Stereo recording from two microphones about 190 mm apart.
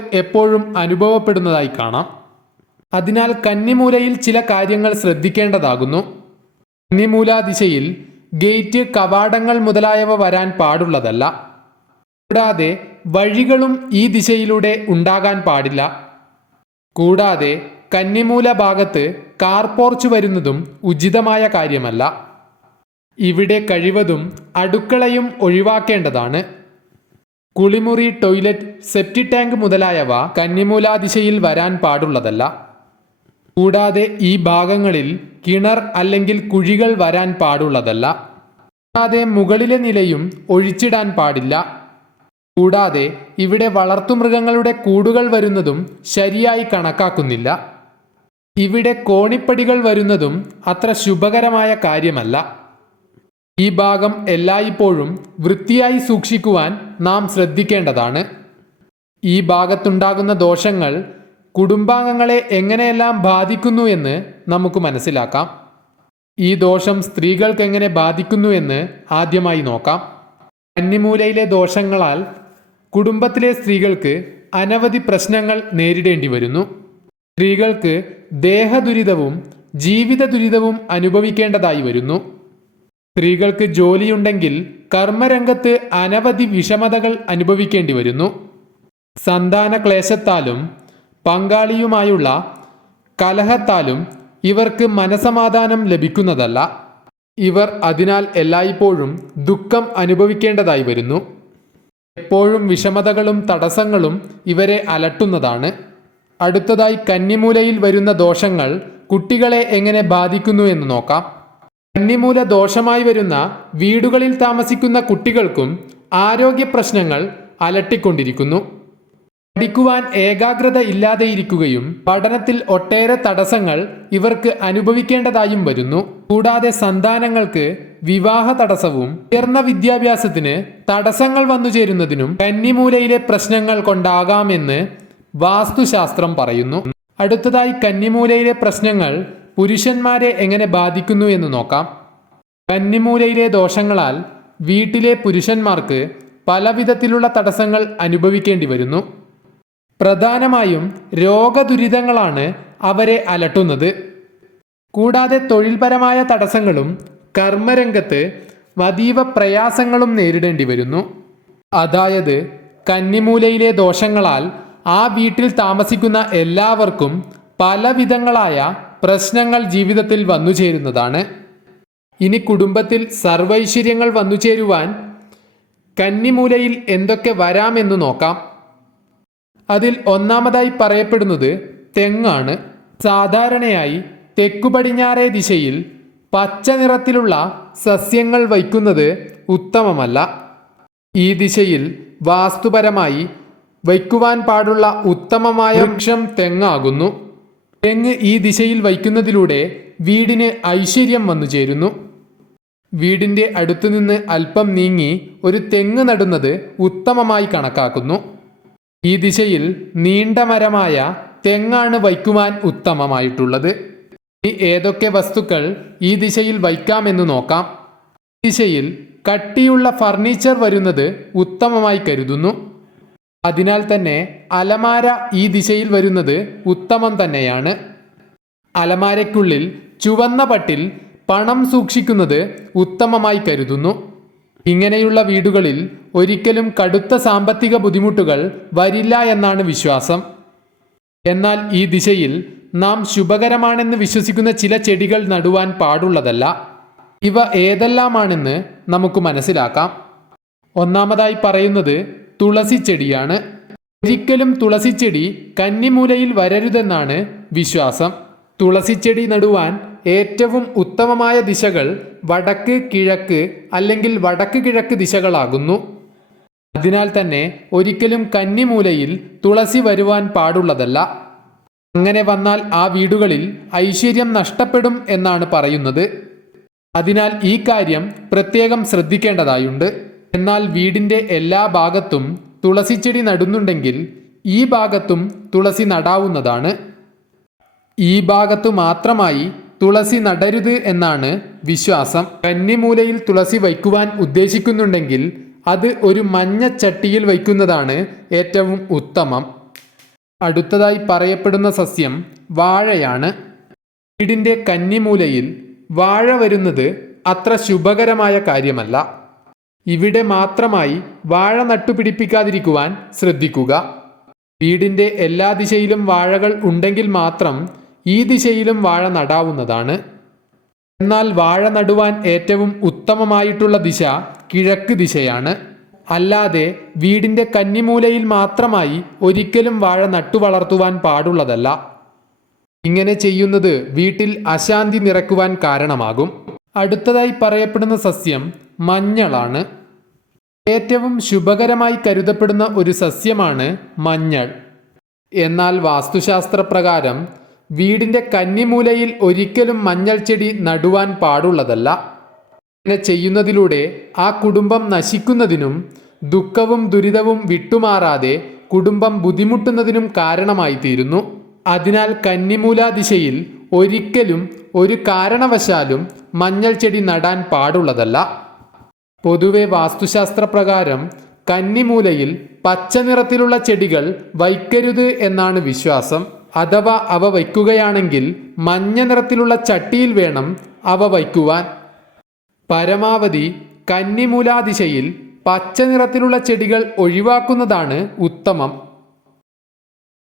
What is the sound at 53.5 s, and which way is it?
Speech, 30° left (ahead or behind).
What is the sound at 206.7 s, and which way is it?
Speech, 25° left (ahead or behind).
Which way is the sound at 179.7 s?
30° left (ahead or behind).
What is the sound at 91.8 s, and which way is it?
A man's voice, 30° left (ahead or behind).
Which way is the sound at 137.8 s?
30° left (ahead or behind).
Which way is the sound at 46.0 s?
30° left (ahead or behind).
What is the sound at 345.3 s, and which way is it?
A man's voice, 30° left (ahead or behind).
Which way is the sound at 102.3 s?
25° left (ahead or behind).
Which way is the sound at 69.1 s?
35° left (ahead or behind).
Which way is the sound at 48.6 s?
30° left (ahead or behind).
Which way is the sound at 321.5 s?
35° left (ahead or behind).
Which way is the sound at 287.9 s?
30° left (ahead or behind).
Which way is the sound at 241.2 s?
30° left (ahead or behind).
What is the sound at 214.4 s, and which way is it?
Speech, 30° left (ahead or behind).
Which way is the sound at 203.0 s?
30° left (ahead or behind).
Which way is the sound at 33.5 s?
30° left (ahead or behind).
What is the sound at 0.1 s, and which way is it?
A man's voice, 25° left (ahead or behind).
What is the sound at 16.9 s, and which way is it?
Speech, 30° left (ahead or behind).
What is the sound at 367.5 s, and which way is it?
Speech, 30° left (ahead or behind).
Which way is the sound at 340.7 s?
25° left (ahead or behind).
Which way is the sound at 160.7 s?
25° left (ahead or behind).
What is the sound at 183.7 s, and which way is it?
Speech, 30° left (ahead or behind).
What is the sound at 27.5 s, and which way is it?
Speech, 30° left (ahead or behind).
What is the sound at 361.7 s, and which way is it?
A man's voice, 30° left (ahead or behind).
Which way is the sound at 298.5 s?
20° left (ahead or behind).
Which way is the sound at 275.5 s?
30° left (ahead or behind).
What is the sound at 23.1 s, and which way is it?
Speech, 35° left (ahead or behind).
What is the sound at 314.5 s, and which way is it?
A man's voice, 30° left (ahead or behind).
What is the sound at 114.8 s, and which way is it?
Speech, 30° left (ahead or behind).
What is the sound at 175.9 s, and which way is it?
A man's voice, 35° left (ahead or behind).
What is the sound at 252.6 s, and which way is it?
Speech, 30° left (ahead or behind).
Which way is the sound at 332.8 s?
25° left (ahead or behind).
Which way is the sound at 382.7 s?
30° left (ahead or behind).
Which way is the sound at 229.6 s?
25° left (ahead or behind).